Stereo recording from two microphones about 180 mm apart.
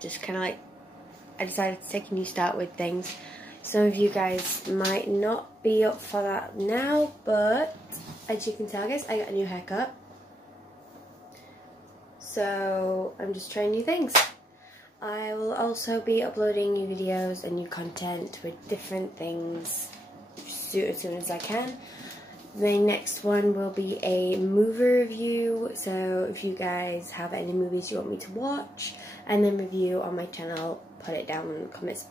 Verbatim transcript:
just kind of like, I decided to take a new start with things. Some of you guys might not be up for that now, but as you can tell guys, I got a new haircut. So I'm just trying new things. I will also be uploading new videos and new content with different things as soon as I can. The next one will be a movie review, so if you guys have any movies you want me to watch and then review on my channel, put it down in the comments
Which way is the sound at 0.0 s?
5° left (ahead or behind).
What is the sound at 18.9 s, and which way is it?
Speech, 10° left (ahead or behind).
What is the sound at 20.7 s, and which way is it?
A woman's voice, 15° left (ahead or behind).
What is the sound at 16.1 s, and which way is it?
A woman's voice, 15° left (ahead or behind).